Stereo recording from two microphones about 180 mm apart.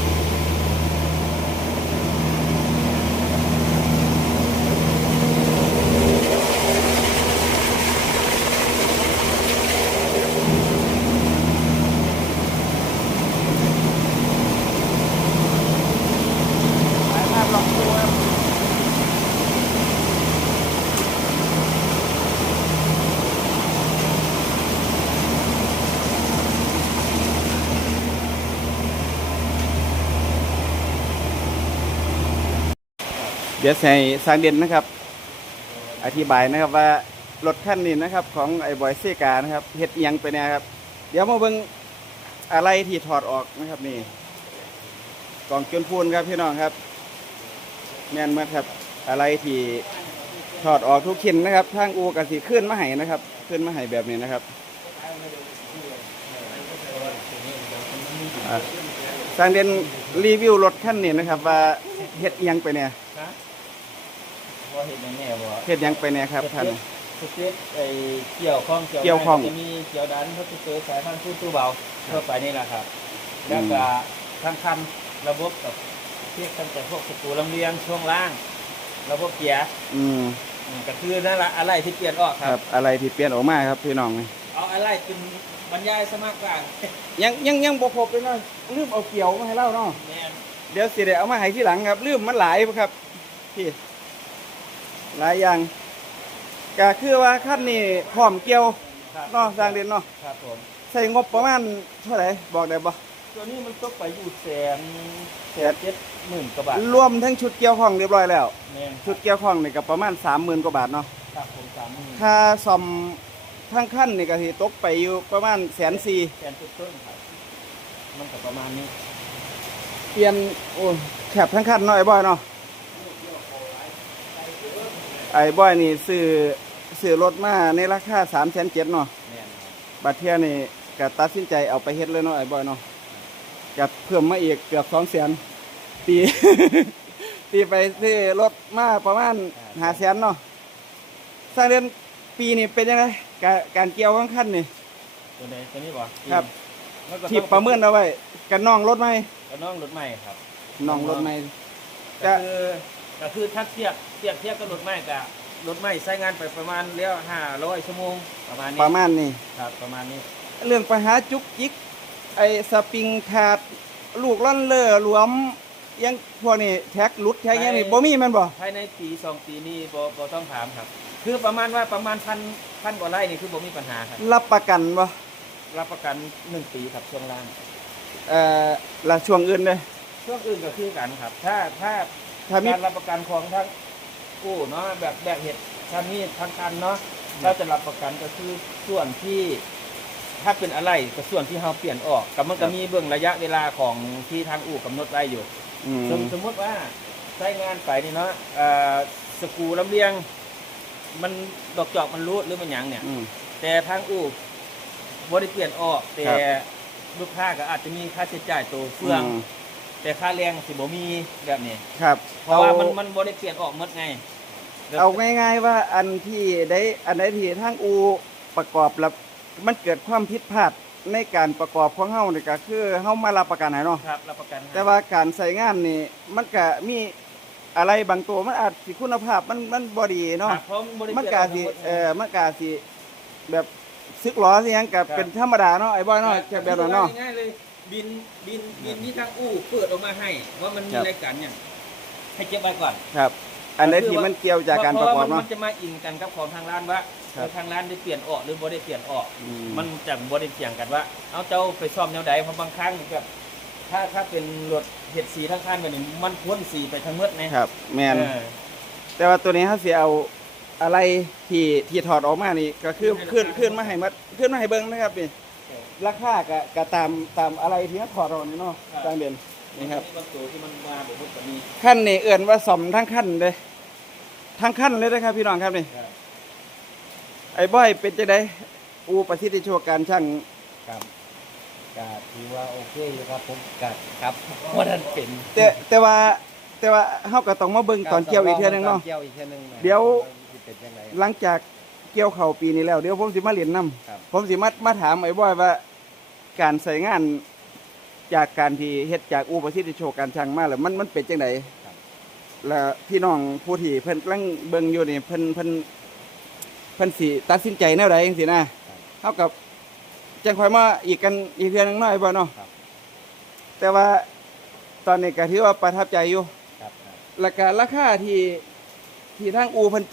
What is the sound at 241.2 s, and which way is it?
Speech, 80° left.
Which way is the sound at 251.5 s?
5° left (ahead or behind).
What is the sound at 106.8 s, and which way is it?
A man's voice, 20° right (ahead or behind).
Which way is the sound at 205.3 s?
10° left (ahead or behind).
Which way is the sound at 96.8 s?
15° right (ahead or behind).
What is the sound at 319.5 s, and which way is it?
Speech, 30° right (ahead or behind).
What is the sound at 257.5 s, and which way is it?
Speech, centre (ahead or behind).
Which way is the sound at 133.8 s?
25° right (ahead or behind).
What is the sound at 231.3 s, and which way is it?
Speech, 20° right (ahead or behind).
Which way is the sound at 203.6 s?
5° left (ahead or behind).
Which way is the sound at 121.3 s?
20° right (ahead or behind).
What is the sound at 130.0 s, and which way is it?
Speech, 10° right (ahead or behind).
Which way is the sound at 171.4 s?
10° left (ahead or behind).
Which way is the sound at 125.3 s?
10° right (ahead or behind).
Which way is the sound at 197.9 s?
15° left (ahead or behind).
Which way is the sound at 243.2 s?
10° right (ahead or behind).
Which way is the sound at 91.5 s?
10° right (ahead or behind).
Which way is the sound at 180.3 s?
20° left (ahead or behind).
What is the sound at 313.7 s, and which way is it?
Speech, 20° right (ahead or behind).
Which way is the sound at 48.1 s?
Centre (ahead or behind).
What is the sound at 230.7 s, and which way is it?
Speech, 5° left (ahead or behind).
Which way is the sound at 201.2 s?
5° left (ahead or behind).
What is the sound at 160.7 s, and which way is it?
Speech, 25° right (ahead or behind).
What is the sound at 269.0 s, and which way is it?
Speech, 35° left (ahead or behind).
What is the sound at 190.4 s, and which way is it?
Speech, 5° left (ahead or behind).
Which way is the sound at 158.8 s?
20° right (ahead or behind).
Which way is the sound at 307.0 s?
30° right (ahead or behind).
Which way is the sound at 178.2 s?
25° right (ahead or behind).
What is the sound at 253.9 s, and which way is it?
Speech, 10° left (ahead or behind).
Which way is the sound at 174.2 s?
20° right (ahead or behind).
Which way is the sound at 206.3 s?
5° left (ahead or behind).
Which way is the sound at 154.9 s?
5° left (ahead or behind).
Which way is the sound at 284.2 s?
5° left (ahead or behind).